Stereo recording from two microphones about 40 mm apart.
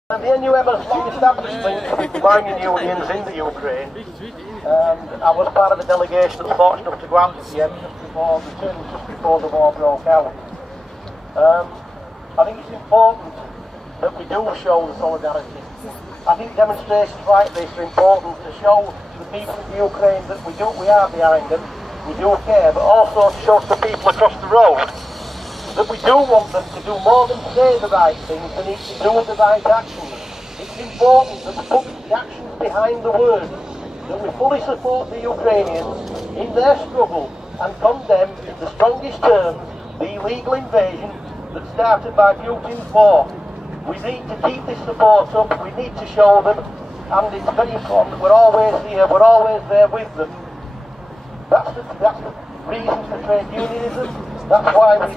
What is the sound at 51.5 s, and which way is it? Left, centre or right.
Speech, centre.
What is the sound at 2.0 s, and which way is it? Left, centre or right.
Speech, centre.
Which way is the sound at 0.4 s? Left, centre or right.
Centre.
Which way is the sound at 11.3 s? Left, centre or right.
Centre.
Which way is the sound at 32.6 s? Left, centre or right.
Centre.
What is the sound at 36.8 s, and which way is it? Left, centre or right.
A man's voice, centre.